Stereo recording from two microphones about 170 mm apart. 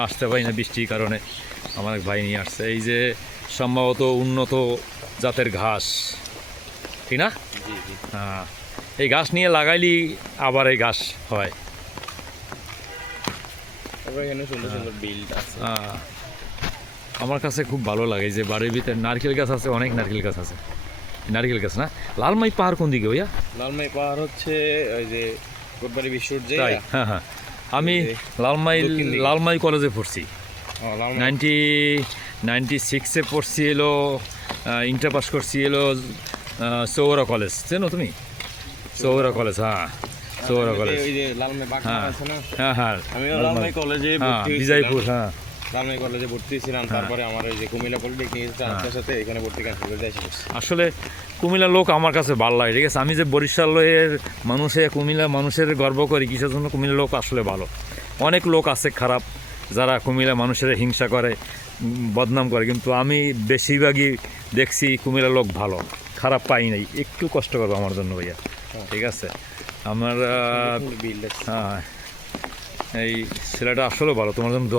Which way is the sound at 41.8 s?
10° left (ahead or behind).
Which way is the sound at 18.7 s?
5° right (ahead or behind).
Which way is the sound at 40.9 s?
75° left (ahead or behind).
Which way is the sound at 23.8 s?
45° left (ahead or behind).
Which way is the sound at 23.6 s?
60° left (ahead or behind).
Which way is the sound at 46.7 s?
60° left (ahead or behind).